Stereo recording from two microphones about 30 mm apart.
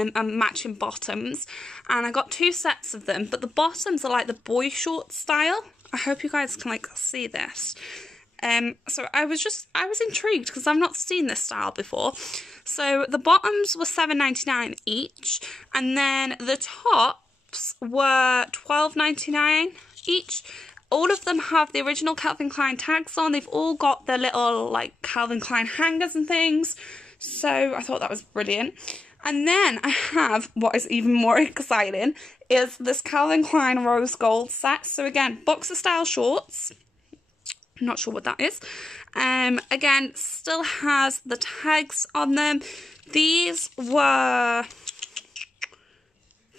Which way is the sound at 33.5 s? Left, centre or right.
Left.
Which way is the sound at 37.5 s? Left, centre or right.
Left.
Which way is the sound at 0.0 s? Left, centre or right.
Centre.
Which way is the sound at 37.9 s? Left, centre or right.
Left.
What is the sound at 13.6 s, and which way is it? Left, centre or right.
A woman's voice, centre.